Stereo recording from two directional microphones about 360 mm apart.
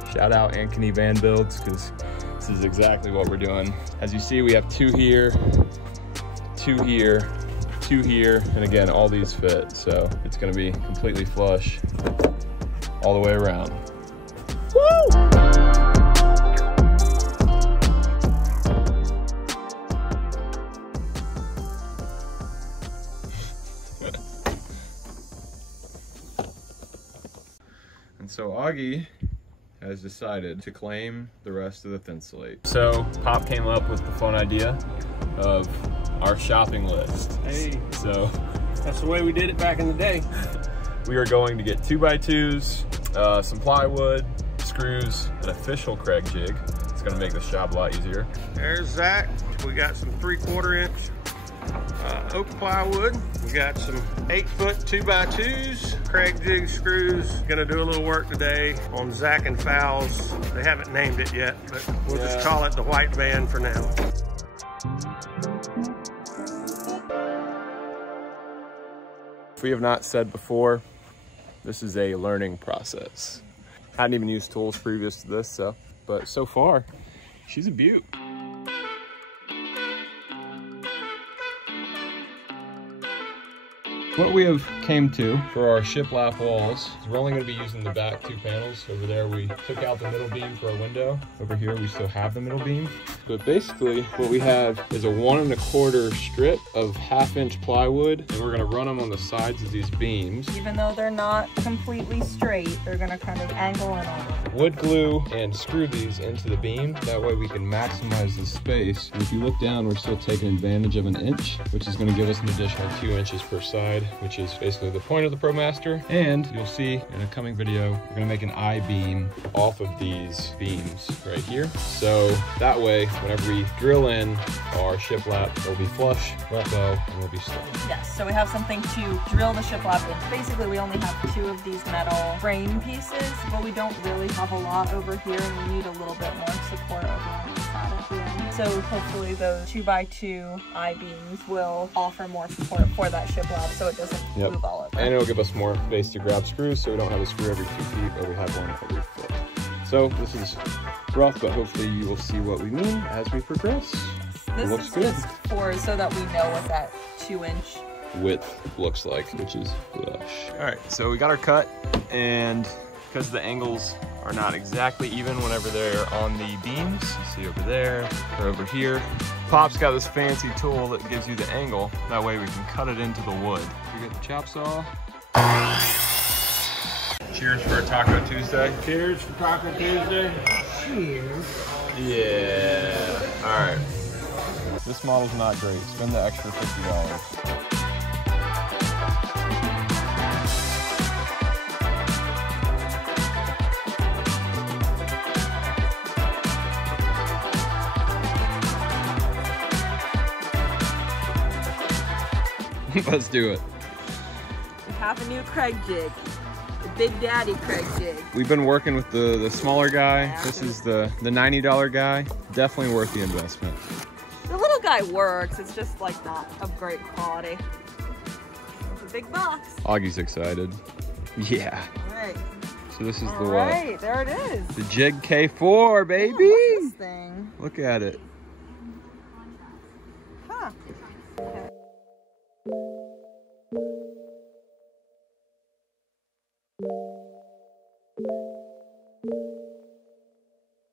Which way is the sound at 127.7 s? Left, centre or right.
Centre.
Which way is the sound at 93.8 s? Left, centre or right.
Centre.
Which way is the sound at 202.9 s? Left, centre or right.
Centre.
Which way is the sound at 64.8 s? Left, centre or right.
Centre.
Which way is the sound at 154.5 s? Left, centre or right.
Centre.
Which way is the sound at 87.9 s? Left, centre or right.
Centre.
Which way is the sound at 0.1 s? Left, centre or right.
Left.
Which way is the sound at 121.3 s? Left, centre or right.
Centre.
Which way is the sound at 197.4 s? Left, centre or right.
Centre.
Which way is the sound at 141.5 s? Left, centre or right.
Centre.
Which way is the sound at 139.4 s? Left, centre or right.
Centre.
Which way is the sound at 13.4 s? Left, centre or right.
Centre.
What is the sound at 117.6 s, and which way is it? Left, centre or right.
Speech, centre.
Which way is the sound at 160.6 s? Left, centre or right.
Centre.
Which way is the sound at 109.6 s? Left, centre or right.
Centre.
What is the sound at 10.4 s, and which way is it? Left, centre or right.
Speech, centre.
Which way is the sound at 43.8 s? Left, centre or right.
Centre.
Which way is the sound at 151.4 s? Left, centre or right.
Centre.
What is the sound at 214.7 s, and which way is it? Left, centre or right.
Speech, centre.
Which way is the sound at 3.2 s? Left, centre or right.
Centre.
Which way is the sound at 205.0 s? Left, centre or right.
Centre.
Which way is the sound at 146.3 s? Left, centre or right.
Centre.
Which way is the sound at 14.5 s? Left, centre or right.
Centre.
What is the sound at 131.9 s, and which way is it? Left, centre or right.
Music, centre.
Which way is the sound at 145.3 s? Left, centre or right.
Left.